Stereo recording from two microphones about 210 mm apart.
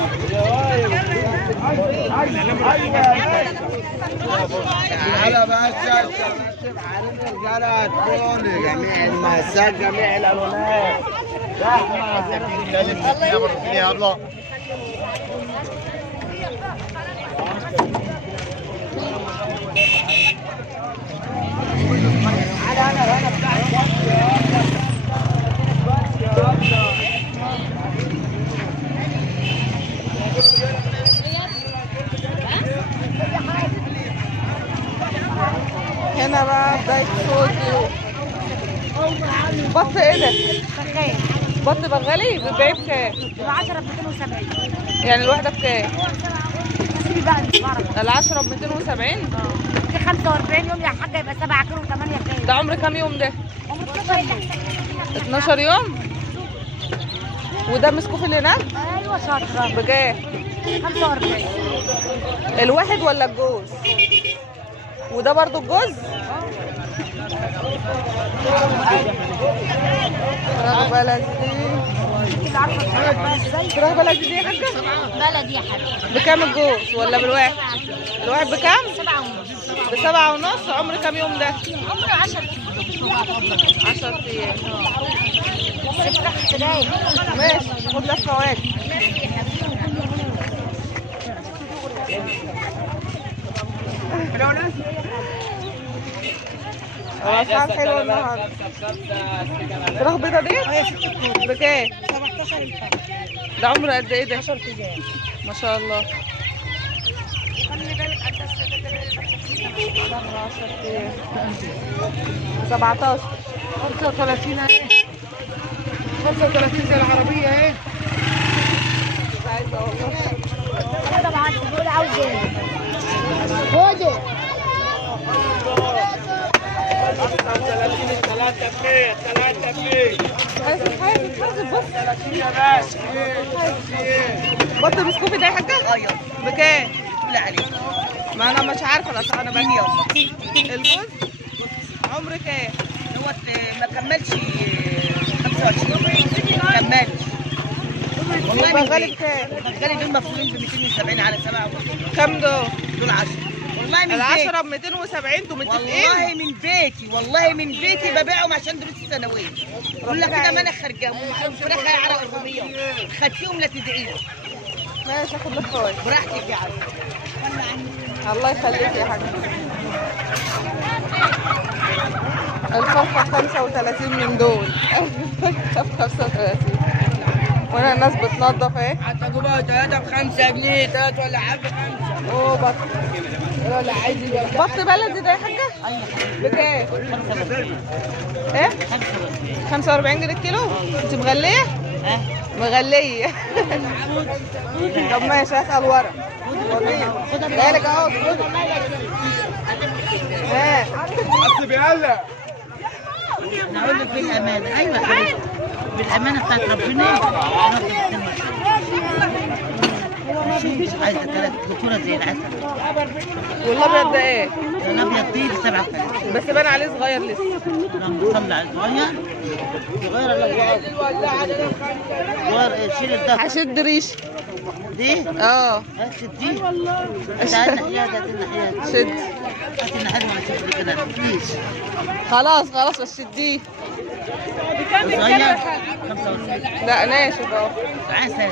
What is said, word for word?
على باشا عارف الرجاله هتكون جميع المقاسات جميع الالوانات. يلا انا انا انا بتاع هنا بقى بداية صوتي. بط ايه ده؟ بغالي. بط بغالي بتبيع بكام؟ ب عشرة ب مئتين وسبعين. يعني الواحدة بكام؟ سيبي بقى انت بعرف. العشرة ب مئتين وسبعين؟ اه. في خمسة وأربعين يوم يا حاجة يبقى سبعة كيلو وثمانية كيلو. ده عمر كام يوم ده؟ عمر اتناشر يوم. اتناشر يوم؟ وده مسكوف اللي هناك؟ ايوه شاطرة. بكام؟ خمسة وأربعين. الواحد ولا الجوز؟ وده برضو الجوز؟ فراخ بلدي. فراخ بلدي دي يا حاجة؟ بلدي يا حاجة. بكام الجوز ولا بالواحد؟ الواحد بكام؟ سبعة ونص. بسبعة ونص. عمر كام يوم ده؟ عمره عشر أيام. عشر أيام. ماشي خد لك فواكه. اه اسعار حلوه النهارده. فراخ بيضه دي؟ اه يا ست الكل. بكام؟ سبعتاشر الفرد. ده عمره قد ايه ده؟ عشر ايام. ما شاء الله. خلي بالك عدى عشر ايام. سبعتاشر. خمسة وثلاثين اهي. خمسة وثلاثين زي العربيه اهي. مش عايزه والله. انا طبعا بقول عاوز ايه؟ خده. خمسة وثلاثين الثلاثة بمية. ثلاثة بمية. حاسب حاسب حاسب بص. ثلاثين يا باشا. بط مسكوفي ده يا حاجة؟ ايوه. بكام؟ لا عليك. ما انا مش عارفة الاسعار انا بس. الجوز؟ عمر كام؟ دوت ما كملش خمسة وعشرين. ما كملش. والله بغالي بكام؟ بغالي دول مفروضين ب مئتين وسبعين على سبعة ونص. كام دول؟ دول عشرة. والله من العشرة ب مئتين وسبعين. انتوا متفقين؟ والله من بيتي والله من بيتي ببيعهم عشان دروس الثانويه. كلها كده ما انا خارجاهم فراخ على أربعمية. خدتيهم لا تدعيهم. ماشي اخد لك فواكه براحتك يا عم. الله يخليك يا حاج. الفرخه خمسة وثلاثين من دول. الفرخه خمسة وثلاثين. وانا الناس بتنضف اهي. هتاخدوا بقى ثلاثة بخمسة جنيه. ثلاثة ولا حاجة خمسة. اوه بط. ولا عايز بط بلدي ده يا حاجة؟ ايوه. بكام؟ ايه؟ خمسة وأربعين جنيه الكيلو؟ انت مغلية؟ اه مغلية. طب ماشي اسأل ورا. جاي لك اهو. ها اصل بيقلق. اقول لك بالامانة. ايوه يا حبيبتي بالامانة بتاعت ربنا. عايزه ثلاث بطوله زي العسل. والابيض ده ايه؟ الابيض دي بسبعة آلاف. بس بان عليه صغير لسه. لما طلع صغير صغير الله صغير. شيل الدفع. هشد ريش دي؟ اه هشد دي. والله هات الناحيات هات الناحيات. شد هات الناحيات وانا اشد كده مفيش. خلاص خلاص بس شديه. صغير خمسة وعشرين. لا ناشف اهو. عسل.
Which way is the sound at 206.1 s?
65° right (ahead or behind).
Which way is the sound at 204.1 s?
55° right (ahead or behind).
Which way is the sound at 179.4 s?
60° right (ahead or behind).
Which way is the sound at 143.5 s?
50° right (ahead or behind).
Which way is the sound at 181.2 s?
45° left (ahead or behind).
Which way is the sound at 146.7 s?
50° right (ahead or behind).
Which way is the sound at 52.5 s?
5° left (ahead or behind).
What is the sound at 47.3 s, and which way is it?
Speech, 10° right (ahead or behind).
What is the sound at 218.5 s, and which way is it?
Speech, 65° right (ahead or behind).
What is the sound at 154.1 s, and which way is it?
Speech, 5° left (ahead or behind).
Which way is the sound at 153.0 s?
55° right (ahead or behind).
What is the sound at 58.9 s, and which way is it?
Vehicle, 15° right (ahead or behind).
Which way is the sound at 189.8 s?
Centre (ahead or behind).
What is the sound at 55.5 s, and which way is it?
Speech, 5° left (ahead or behind).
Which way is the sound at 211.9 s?
60° right (ahead or behind).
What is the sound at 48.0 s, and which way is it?
Speech, 5° left (ahead or behind).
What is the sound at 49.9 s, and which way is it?
Speech, 10° right (ahead or behind).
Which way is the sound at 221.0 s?
20° left (ahead or behind).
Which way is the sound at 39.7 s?
15° left (ahead or behind).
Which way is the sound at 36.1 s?
15° left (ahead or behind).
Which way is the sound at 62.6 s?
10° left (ahead or behind).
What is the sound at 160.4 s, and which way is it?
Speech, 45° right (ahead or behind).